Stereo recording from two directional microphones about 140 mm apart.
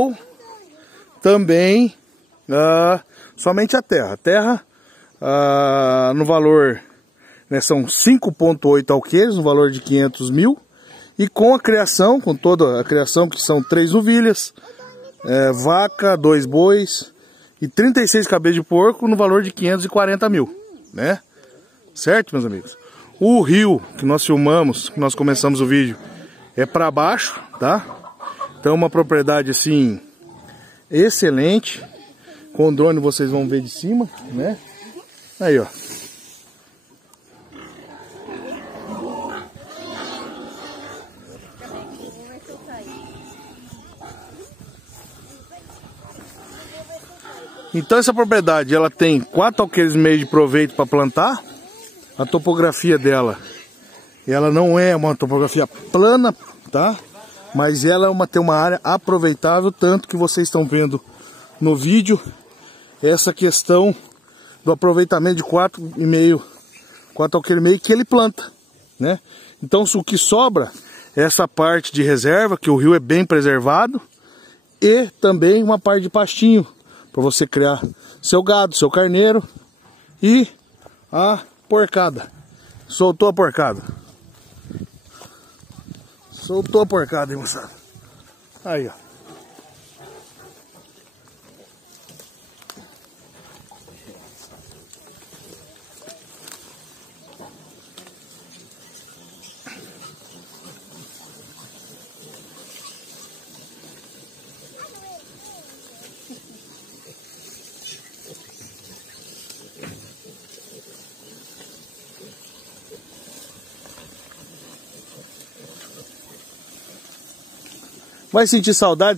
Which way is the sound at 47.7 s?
Centre (ahead or behind).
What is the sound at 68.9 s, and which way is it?
Speech, 45° left (ahead or behind).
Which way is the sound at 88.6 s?
15° left (ahead or behind).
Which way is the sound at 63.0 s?
40° left (ahead or behind).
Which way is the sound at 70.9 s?
15° left (ahead or behind).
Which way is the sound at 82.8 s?
30° left (ahead or behind).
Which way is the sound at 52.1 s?
35° left (ahead or behind).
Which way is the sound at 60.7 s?
45° left (ahead or behind).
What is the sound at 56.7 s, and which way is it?
Speech, 50° left (ahead or behind).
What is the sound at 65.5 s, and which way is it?
A man's voice, 15° left (ahead or behind).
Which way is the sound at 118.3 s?
25° left (ahead or behind).